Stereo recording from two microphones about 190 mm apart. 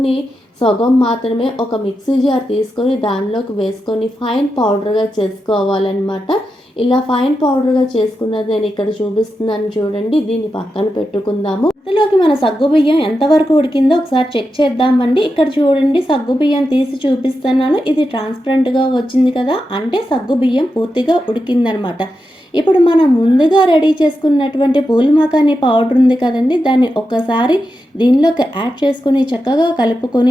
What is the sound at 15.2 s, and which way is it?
A woman's voice, 25° left (ahead or behind).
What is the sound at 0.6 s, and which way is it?
A woman's voice, 30° left (ahead or behind).